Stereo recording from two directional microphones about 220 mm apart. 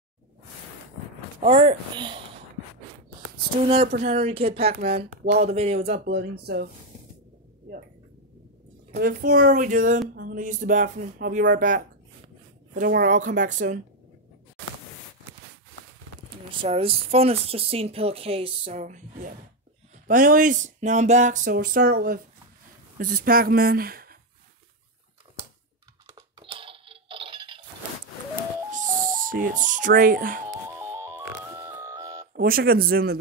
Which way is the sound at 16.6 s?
25° right (ahead or behind).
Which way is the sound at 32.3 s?
45° right (ahead or behind).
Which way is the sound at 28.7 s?
35° right (ahead or behind).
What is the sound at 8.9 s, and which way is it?
Speech, 45° right (ahead or behind).